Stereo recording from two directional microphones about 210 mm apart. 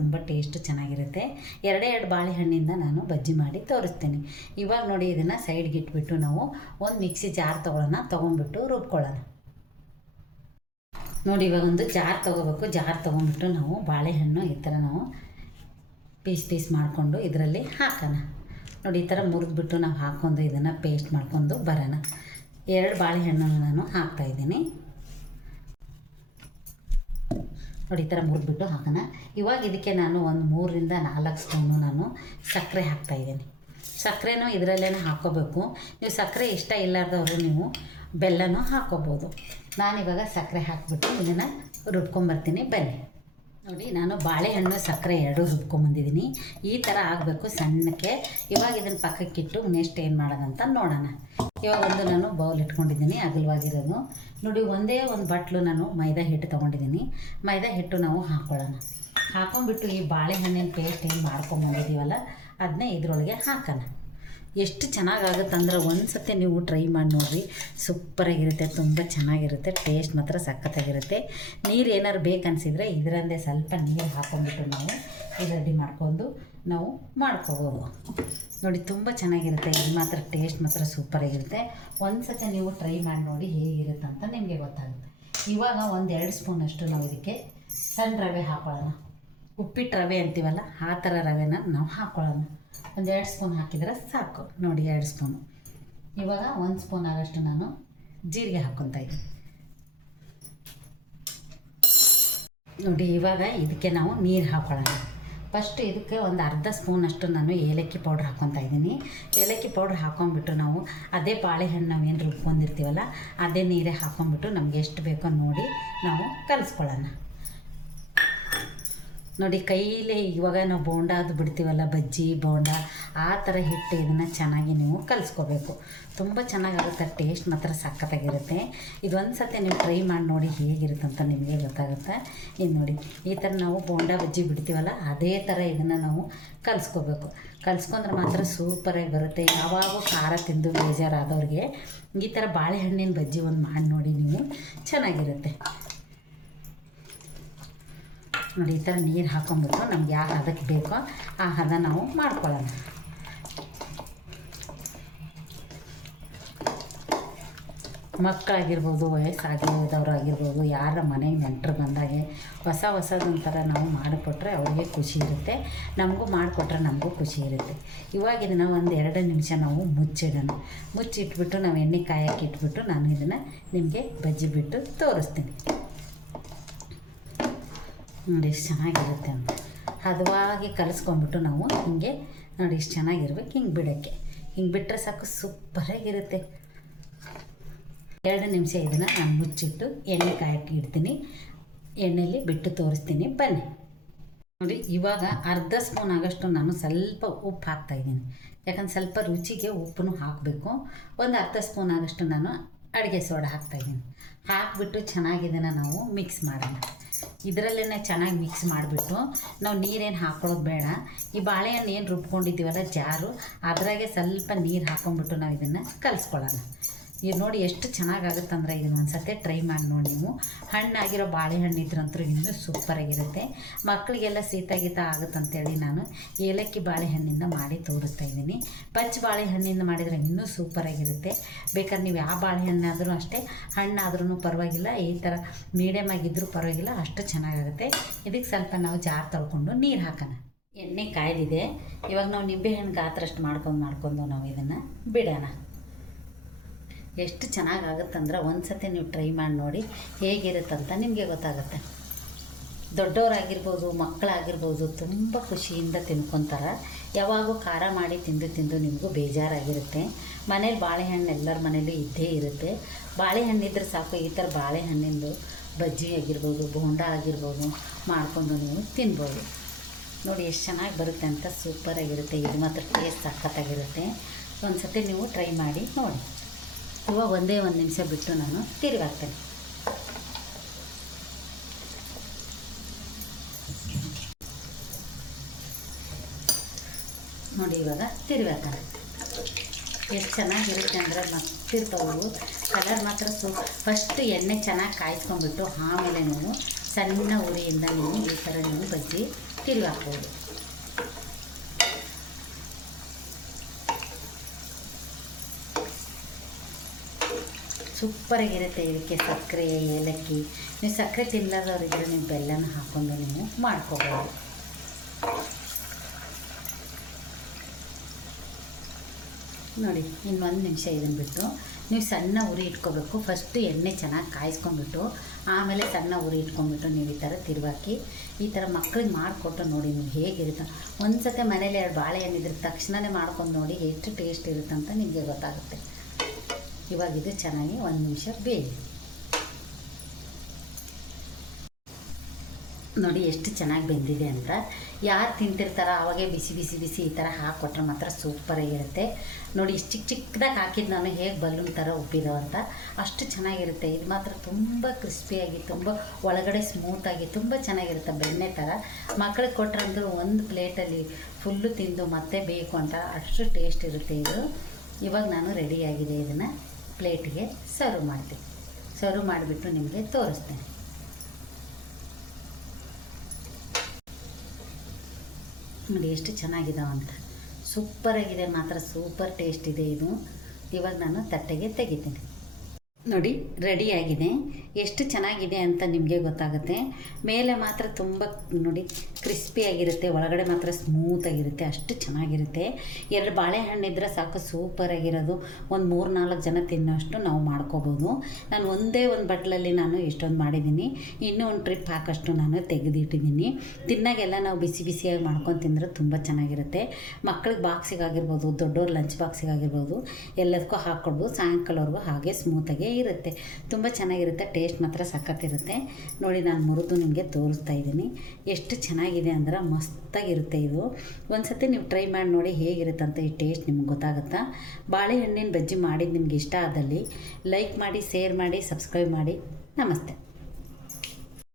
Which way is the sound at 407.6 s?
40° left (ahead or behind).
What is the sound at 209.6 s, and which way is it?
Speech, 50° left (ahead or behind).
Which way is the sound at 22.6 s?
50° left (ahead or behind).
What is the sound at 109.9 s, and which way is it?
A woman's voice, 50° left (ahead or behind).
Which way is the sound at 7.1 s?
45° left (ahead or behind).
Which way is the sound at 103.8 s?
50° left (ahead or behind).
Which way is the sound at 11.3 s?
40° left (ahead or behind).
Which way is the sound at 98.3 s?
55° left (ahead or behind).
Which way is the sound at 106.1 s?
50° left (ahead or behind).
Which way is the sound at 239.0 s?
50° left (ahead or behind).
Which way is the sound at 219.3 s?
50° left (ahead or behind).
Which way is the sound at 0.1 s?
50° left (ahead or behind).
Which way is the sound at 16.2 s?
50° left (ahead or behind).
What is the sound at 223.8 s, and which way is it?
Speech, 50° left (ahead or behind).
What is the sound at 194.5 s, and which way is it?
Speech, 50° left (ahead or behind).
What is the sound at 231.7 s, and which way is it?
Speech, 50° left (ahead or behind).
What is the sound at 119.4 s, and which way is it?
A woman's voice, 50° left (ahead or behind).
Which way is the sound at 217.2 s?
50° left (ahead or behind).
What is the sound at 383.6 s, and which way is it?
A woman's voice, 45° left (ahead or behind).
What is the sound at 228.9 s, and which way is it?
Speech, 50° left (ahead or behind).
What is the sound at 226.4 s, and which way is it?
Speech, 50° left (ahead or behind).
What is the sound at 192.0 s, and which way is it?
Speech, 50° left (ahead or behind).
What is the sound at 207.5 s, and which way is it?
Speech, 50° left (ahead or behind).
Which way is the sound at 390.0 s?
45° left (ahead or behind).